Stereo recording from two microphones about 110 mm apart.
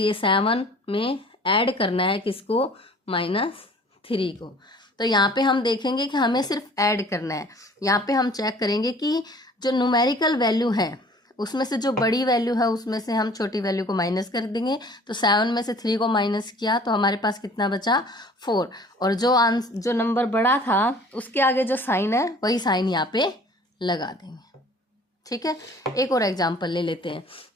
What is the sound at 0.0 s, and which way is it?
A woman's voice, 50° left (ahead or behind).